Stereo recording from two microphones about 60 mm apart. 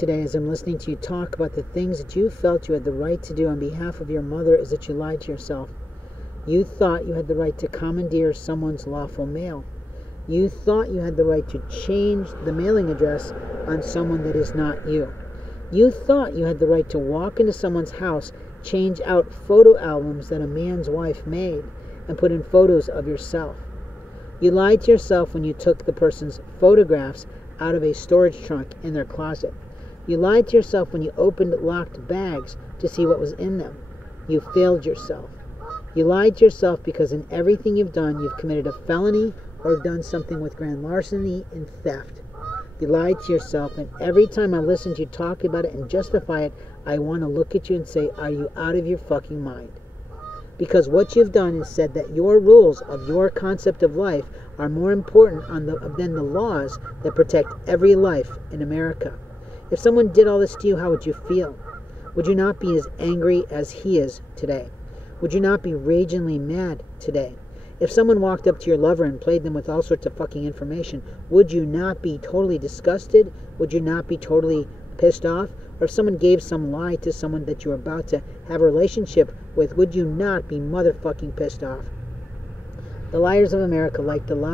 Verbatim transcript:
Today, as I'm listening to you talk about the things that you felt you had the right to do on behalf of your mother, is that you lied to yourself. You thought you had the right to commandeer someone's lawful mail. You thought you had the right to change the mailing address on someone that is not you. You thought you had the right to walk into someone's house, change out photo albums that a man's wife made, and put in photos of yourself. You lied to yourself when you took the person's photographs out of a storage trunk in their closet. You lied to yourself when you opened locked bags to see what was in them. You failed yourself. You lied to yourself because in everything you've done, you've committed a felony or done something with grand larceny and theft. You lied to yourself, and every time I listen to you talk about it and justify it, I want to look at you and say, are you out of your fucking mind? Because what you've done is said that your rules of your concept of life are more important on the, than the laws that protect every life in America. If someone did all this to you, how would you feel? Would you not be as angry as he is today? Would you not be ragingly mad today? If someone walked up to your lover and played them with all sorts of fucking information, would you not be totally disgusted? Would you not be totally pissed off? Or if someone gave some lie to someone that you're about to have a relationship with, would you not be motherfucking pissed off? The liars of America like to lie.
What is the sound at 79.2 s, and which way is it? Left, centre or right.
Speech, centre.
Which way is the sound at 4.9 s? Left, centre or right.
Left.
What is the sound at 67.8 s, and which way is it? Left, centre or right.
Speech, centre.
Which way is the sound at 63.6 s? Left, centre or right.
Centre.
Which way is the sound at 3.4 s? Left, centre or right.
Left.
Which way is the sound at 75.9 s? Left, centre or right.
Centre.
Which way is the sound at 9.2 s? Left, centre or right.
Left.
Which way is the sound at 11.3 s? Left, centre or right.
Centre.